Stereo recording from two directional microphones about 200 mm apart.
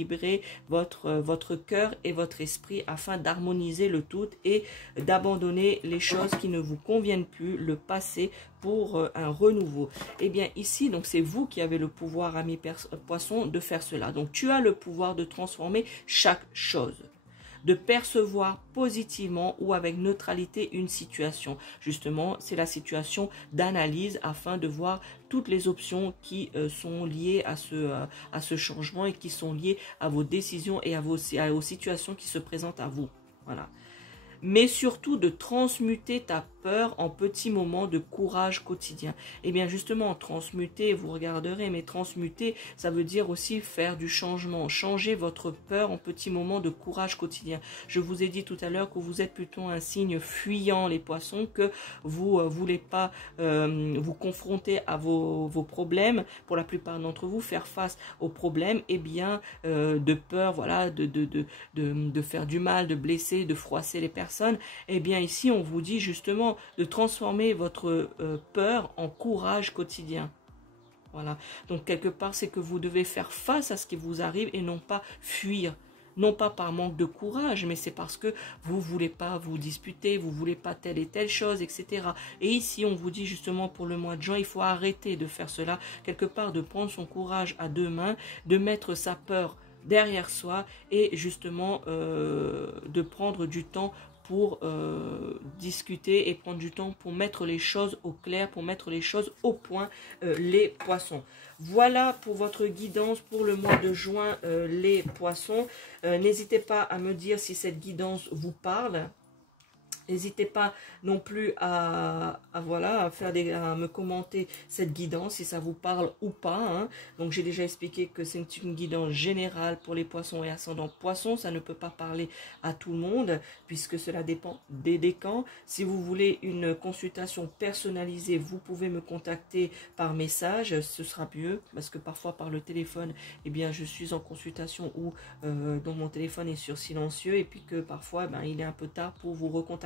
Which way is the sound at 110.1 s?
45° left (ahead or behind).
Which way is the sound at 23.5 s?
40° left (ahead or behind).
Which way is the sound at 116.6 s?
45° left (ahead or behind).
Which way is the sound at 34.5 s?
40° left (ahead or behind).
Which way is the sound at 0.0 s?
40° left (ahead or behind).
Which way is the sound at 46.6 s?
40° left (ahead or behind).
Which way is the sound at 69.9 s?
35° left (ahead or behind).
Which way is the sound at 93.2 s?
35° left (ahead or behind).